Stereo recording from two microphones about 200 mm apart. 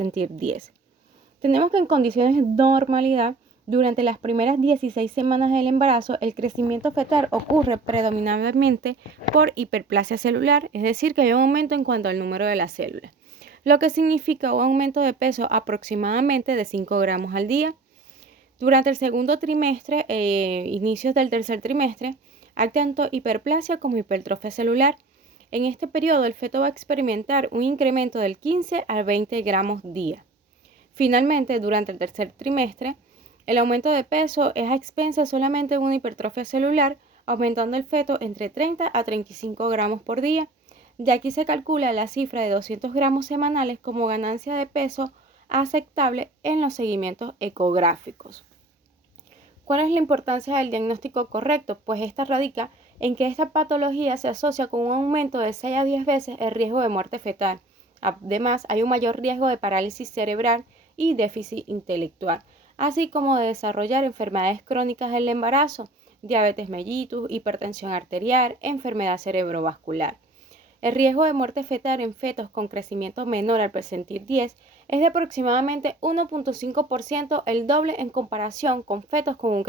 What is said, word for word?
sentir diez. Tenemos que en condiciones de normalidad, durante las primeras dieciséis semanas del embarazo, el crecimiento fetal ocurre predominantemente por hiperplasia celular, es decir, que hay un aumento en cuanto al número de las células, lo que significa un aumento de peso aproximadamente de cinco gramos al día. Durante el segundo trimestre, eh, inicios del tercer trimestre, hay tanto hiperplasia como hipertrofia celular. En este periodo, el feto va a experimentar un incremento del quince al veinte gramos día. Finalmente, durante el tercer trimestre, el aumento de peso es a expensas solamente de una hipertrofia celular, aumentando el feto entre treinta a treinta y cinco gramos por día. De aquí se calcula la cifra de doscientos gramos semanales como ganancia de peso aceptable en los seguimientos ecográficos. ¿Cuál es la importancia del diagnóstico correcto? Pues esta radica en que esta patología se asocia con un aumento de seis a diez veces el riesgo de muerte fetal. Además, hay un mayor riesgo de parálisis cerebral y déficit intelectual, así como de desarrollar enfermedades crónicas del embarazo, diabetes mellitus, hipertensión arterial, enfermedad cerebrovascular. El riesgo de muerte fetal en fetos con crecimiento menor al presentil diez es de aproximadamente uno punto cinco por ciento, el doble en comparación con fetos con un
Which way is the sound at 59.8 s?
35° right (ahead or behind).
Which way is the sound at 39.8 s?
40° right (ahead or behind).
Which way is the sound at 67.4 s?
40° right (ahead or behind).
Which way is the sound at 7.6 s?
25° right (ahead or behind).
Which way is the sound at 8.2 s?
50° right (ahead or behind).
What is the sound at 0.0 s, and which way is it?
Speech, 35° right (ahead or behind).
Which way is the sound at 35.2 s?
25° right (ahead or behind).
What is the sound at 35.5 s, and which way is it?
A woman's voice, 40° right (ahead or behind).